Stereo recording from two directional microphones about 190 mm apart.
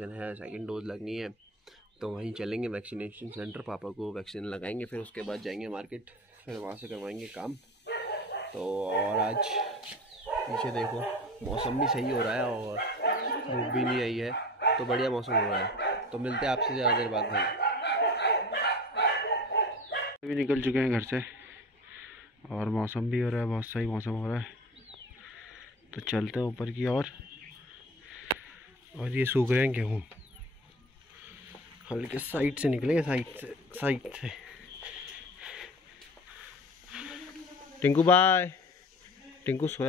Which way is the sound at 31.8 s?
5° right (ahead or behind).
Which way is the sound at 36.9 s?
5° right (ahead or behind).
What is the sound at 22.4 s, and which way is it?
Speech, 5° left (ahead or behind).